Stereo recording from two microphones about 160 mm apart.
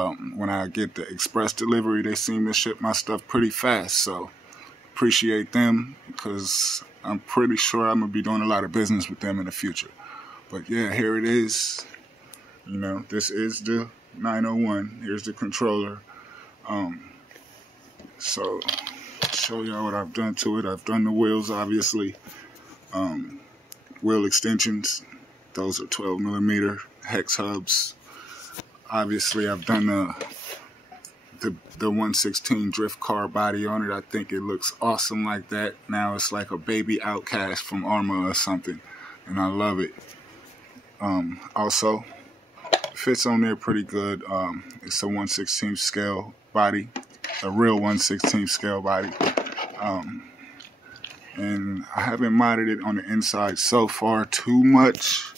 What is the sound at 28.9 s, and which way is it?
Speech, centre (ahead or behind).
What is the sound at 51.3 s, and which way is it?
Speech, 5° right (ahead or behind).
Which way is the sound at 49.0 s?
65° left (ahead or behind).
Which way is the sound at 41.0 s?
5° right (ahead or behind).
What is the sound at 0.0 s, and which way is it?
Speech, centre (ahead or behind).